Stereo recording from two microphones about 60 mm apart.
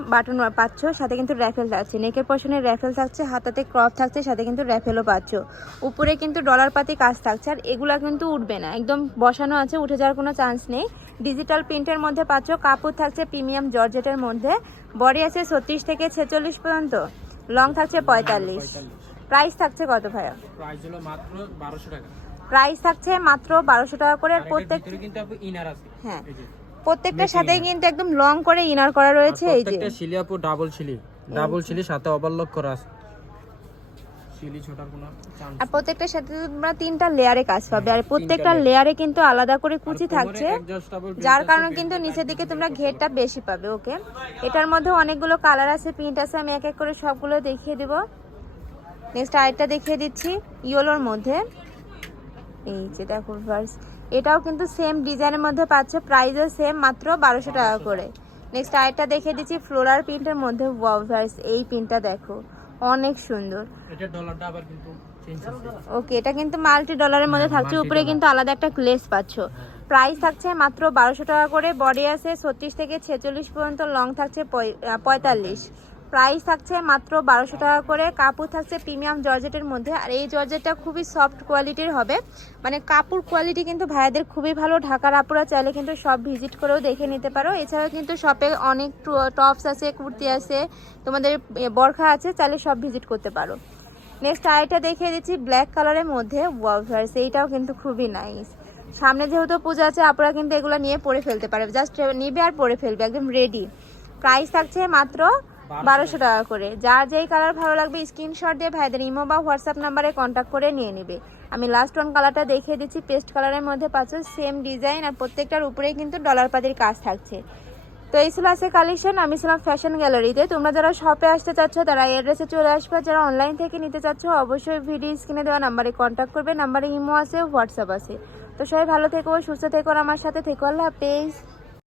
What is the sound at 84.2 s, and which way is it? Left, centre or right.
A woman's voice, right.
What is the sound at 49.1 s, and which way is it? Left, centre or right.
A woman's voice, right.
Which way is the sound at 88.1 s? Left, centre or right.
Right.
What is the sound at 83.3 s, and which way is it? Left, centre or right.
A woman's voice, right.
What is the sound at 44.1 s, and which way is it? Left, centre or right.
A woman's voice, right.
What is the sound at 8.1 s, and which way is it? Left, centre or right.
A woman's voice, right.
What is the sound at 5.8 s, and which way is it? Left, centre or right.
Speech, right.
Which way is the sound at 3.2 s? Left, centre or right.
Right.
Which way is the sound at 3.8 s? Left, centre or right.
Right.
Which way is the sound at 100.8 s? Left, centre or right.
Right.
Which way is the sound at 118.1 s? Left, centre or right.
Right.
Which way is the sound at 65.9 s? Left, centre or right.
Right.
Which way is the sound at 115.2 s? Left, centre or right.
Right.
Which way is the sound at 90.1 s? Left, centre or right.
Right.